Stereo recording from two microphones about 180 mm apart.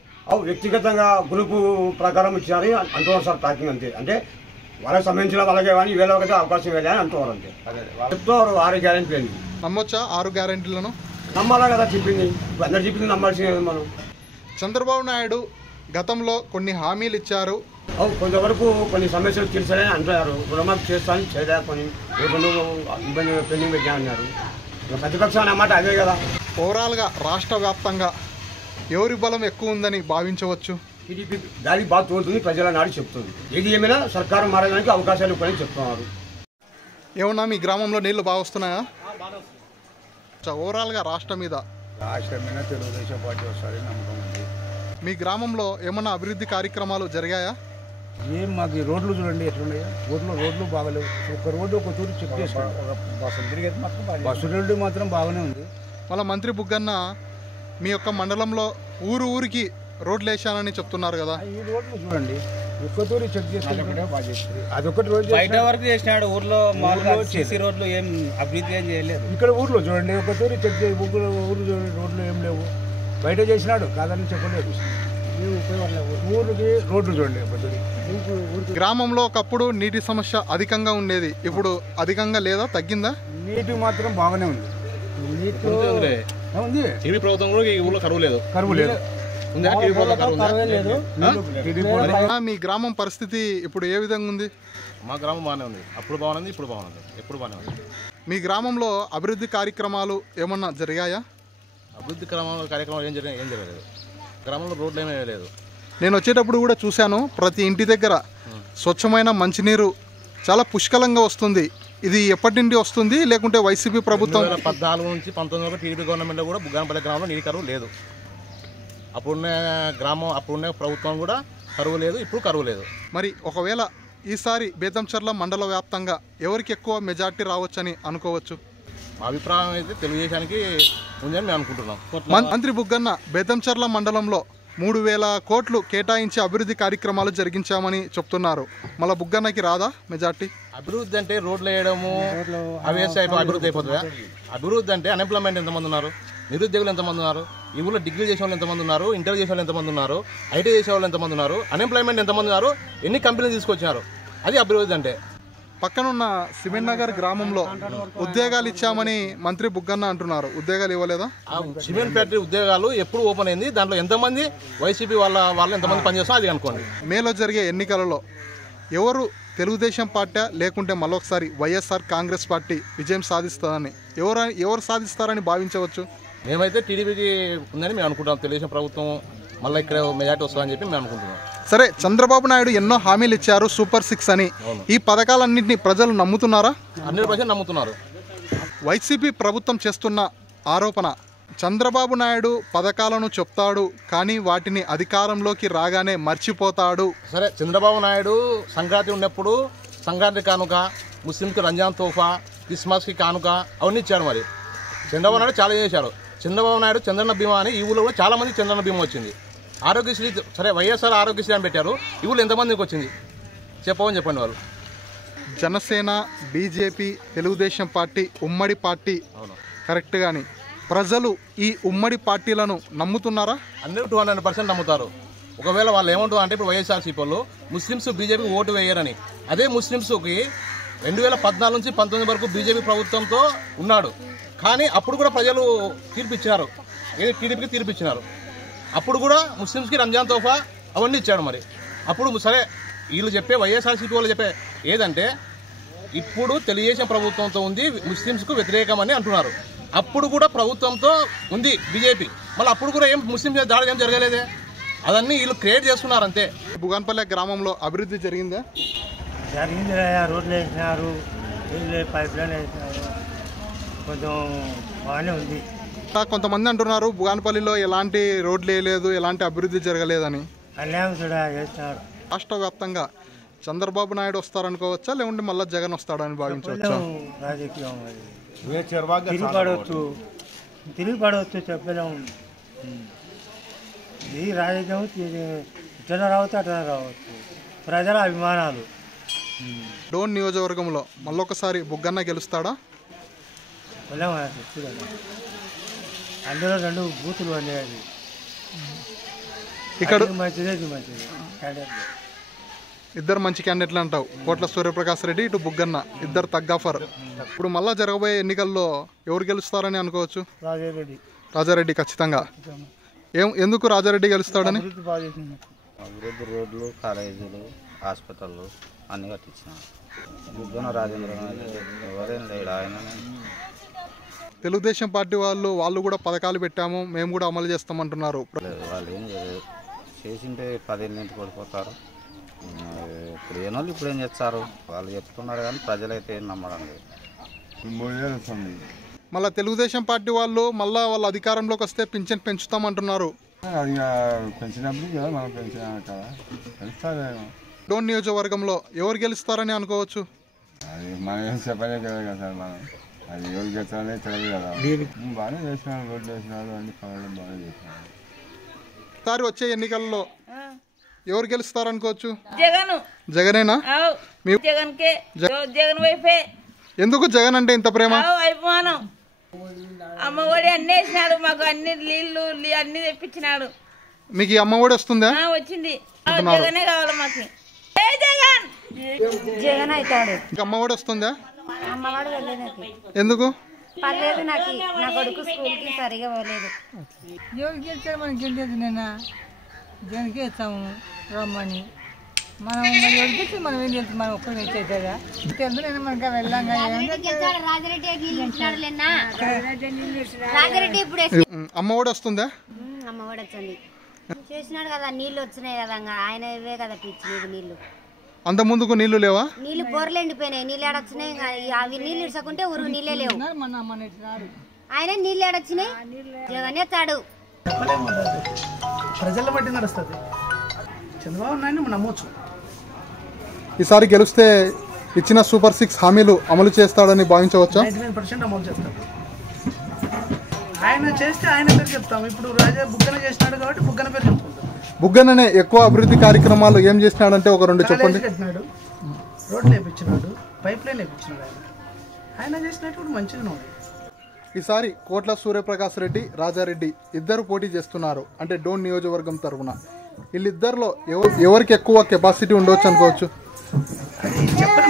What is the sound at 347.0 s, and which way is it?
Speech, 20° right (ahead or behind).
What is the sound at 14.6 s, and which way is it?
A man's voice, 5° right (ahead or behind).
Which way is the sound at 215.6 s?
5° right (ahead or behind).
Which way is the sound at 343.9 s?
15° right (ahead or behind).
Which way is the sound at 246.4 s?
30° right (ahead or behind).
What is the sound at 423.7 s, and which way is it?
A man's voice, 15° left (ahead or behind).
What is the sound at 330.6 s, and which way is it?
Speech, 15° right (ahead or behind).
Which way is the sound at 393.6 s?
10° right (ahead or behind).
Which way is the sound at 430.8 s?
5° right (ahead or behind).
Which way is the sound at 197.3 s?
20° right (ahead or behind).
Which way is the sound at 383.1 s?
5° right (ahead or behind).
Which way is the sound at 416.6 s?
15° right (ahead or behind).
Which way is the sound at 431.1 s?
5° right (ahead or behind).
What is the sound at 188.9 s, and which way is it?
Speech, centre (ahead or behind).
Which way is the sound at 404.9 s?
15° right (ahead or behind).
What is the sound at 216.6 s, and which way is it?
A man's voice, 15° right (ahead or behind).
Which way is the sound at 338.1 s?
15° right (ahead or behind).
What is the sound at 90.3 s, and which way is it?
Speech, 20° left (ahead or behind).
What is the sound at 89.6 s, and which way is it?
Speech, 65° left (ahead or behind).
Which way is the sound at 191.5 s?
Centre (ahead or behind).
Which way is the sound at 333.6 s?
10° right (ahead or behind).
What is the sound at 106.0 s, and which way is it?
Speech, 5° left (ahead or behind).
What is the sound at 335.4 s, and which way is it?
Speech, 10° right (ahead or behind).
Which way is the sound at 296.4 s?
10° right (ahead or behind).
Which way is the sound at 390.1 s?
5° right (ahead or behind).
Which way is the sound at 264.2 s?
5° right (ahead or behind).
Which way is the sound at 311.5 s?
Centre (ahead or behind).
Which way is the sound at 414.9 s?
15° right (ahead or behind).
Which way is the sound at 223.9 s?
20° right (ahead or behind).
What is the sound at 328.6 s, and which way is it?
Speech, 15° right (ahead or behind).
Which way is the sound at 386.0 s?
10° right (ahead or behind).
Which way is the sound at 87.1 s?
50° left (ahead or behind).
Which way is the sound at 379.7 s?
10° right (ahead or behind).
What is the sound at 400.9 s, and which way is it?
A woman's voice, 20° right (ahead or behind).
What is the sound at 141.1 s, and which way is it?
Speech, 20° right (ahead or behind).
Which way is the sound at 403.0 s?
10° right (ahead or behind).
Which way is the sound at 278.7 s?
35° left (ahead or behind).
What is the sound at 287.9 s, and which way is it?
Speech, 10° right (ahead or behind).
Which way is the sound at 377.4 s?
10° right (ahead or behind).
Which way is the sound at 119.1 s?
15° right (ahead or behind).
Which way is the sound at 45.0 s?
5° left (ahead or behind).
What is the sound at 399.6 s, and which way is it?
Speech, 70° right (ahead or behind).